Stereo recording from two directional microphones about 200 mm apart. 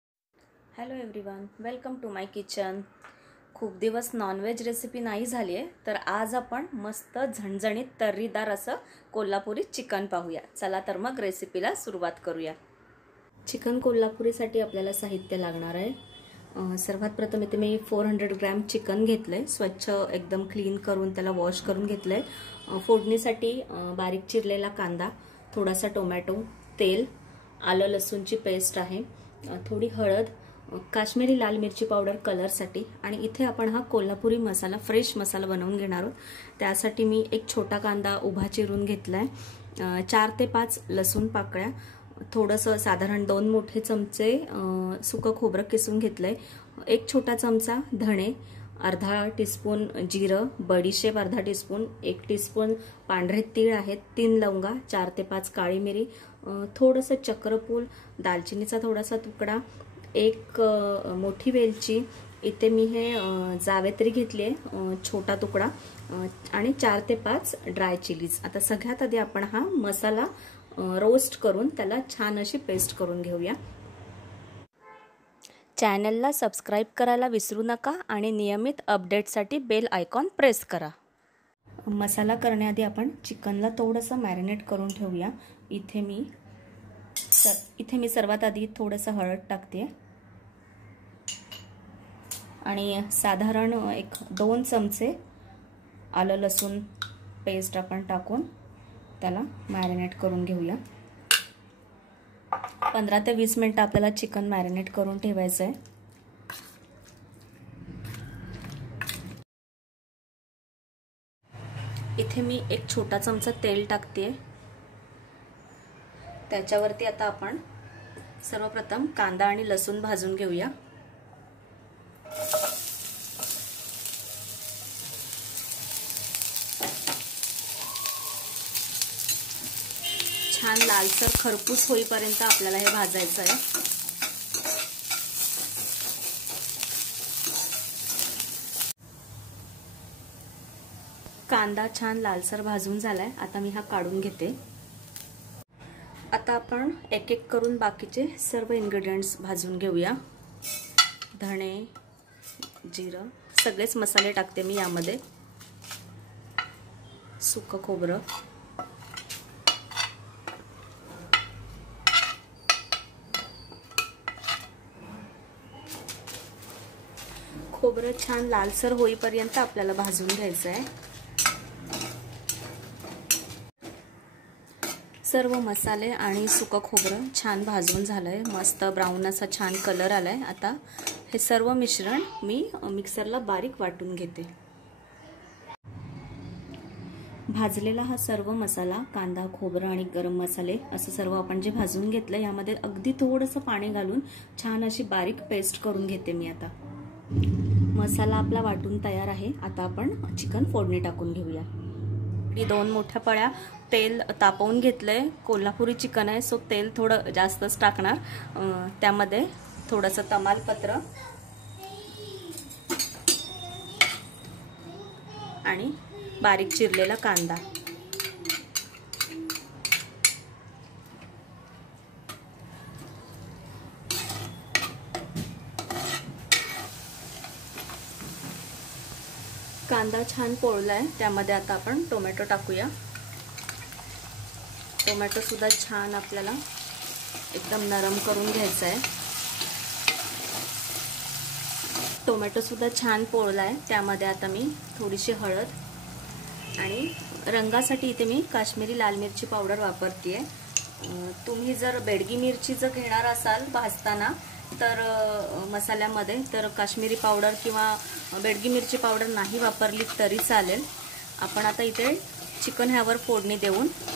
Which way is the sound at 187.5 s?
40° left (ahead or behind).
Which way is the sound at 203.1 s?
45° right (ahead or behind).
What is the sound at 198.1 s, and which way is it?
A woman's voice, 30° left (ahead or behind).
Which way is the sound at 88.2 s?
40° right (ahead or behind).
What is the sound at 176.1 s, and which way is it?
A woman's voice, 45° right (ahead or behind).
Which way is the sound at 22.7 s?
45° left (ahead or behind).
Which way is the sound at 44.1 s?
45° left (ahead or behind).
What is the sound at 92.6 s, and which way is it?
A woman's voice, 35° right (ahead or behind).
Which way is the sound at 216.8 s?
55° right (ahead or behind).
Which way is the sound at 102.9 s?
40° right (ahead or behind).